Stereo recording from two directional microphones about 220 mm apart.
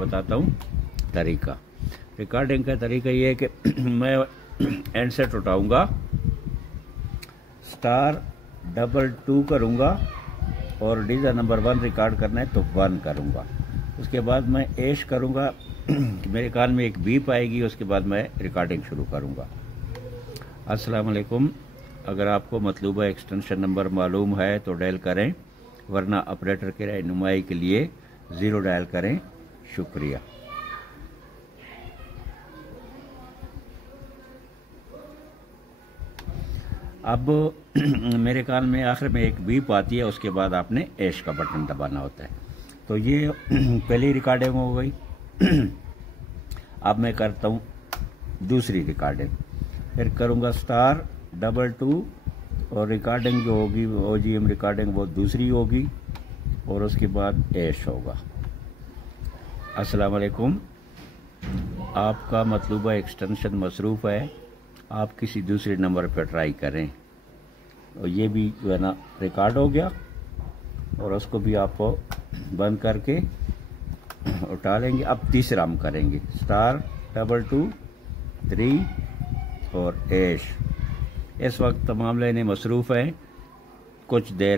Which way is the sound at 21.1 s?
Centre (ahead or behind).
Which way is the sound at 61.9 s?
5° left (ahead or behind).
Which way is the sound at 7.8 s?
15° left (ahead or behind).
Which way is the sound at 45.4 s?
10° left (ahead or behind).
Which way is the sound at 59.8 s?
Centre (ahead or behind).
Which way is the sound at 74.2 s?
15° left (ahead or behind).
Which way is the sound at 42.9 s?
10° left (ahead or behind).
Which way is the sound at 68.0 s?
20° left (ahead or behind).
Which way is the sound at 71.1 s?
15° left (ahead or behind).